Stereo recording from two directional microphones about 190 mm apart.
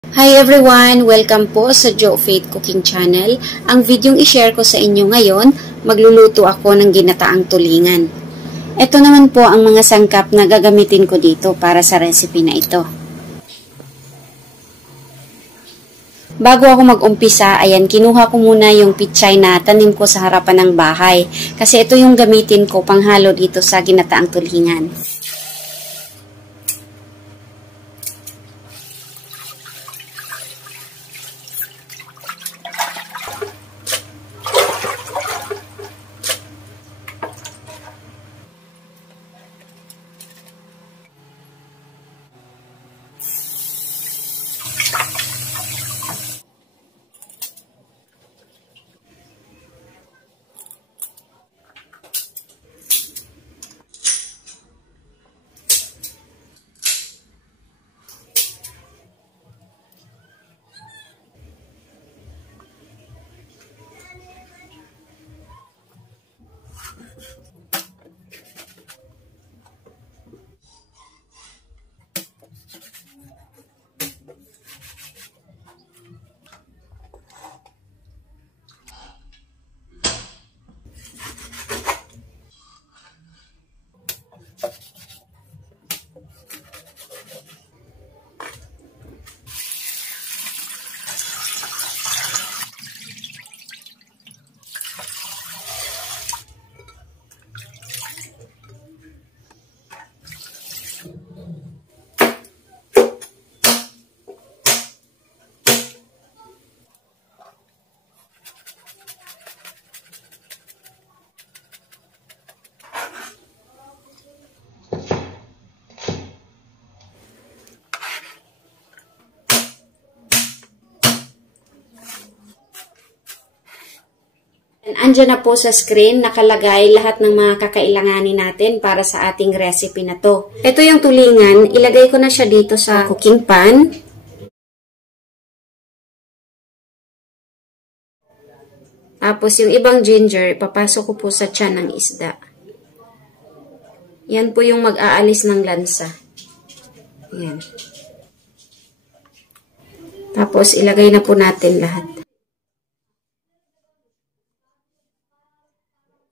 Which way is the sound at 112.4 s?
Centre (ahead or behind).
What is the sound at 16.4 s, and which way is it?
Speech, 10° right (ahead or behind).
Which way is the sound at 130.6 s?
55° left (ahead or behind).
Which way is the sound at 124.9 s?
35° left (ahead or behind).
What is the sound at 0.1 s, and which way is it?
Speech, 15° right (ahead or behind).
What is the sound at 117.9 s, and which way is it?
Filing, centre (ahead or behind).